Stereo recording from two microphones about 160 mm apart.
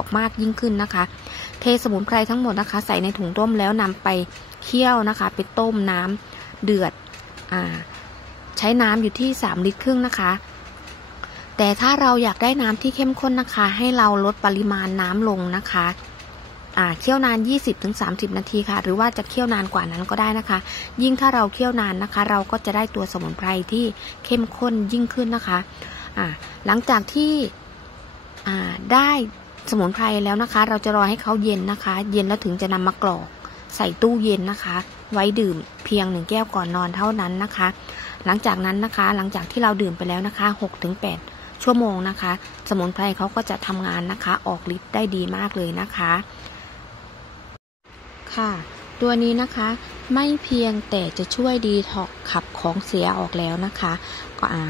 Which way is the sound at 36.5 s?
20° left (ahead or behind).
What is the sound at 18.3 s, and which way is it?
Speech, 20° left (ahead or behind).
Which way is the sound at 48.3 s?
25° left (ahead or behind).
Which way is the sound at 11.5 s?
25° left (ahead or behind).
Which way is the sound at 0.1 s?
25° left (ahead or behind).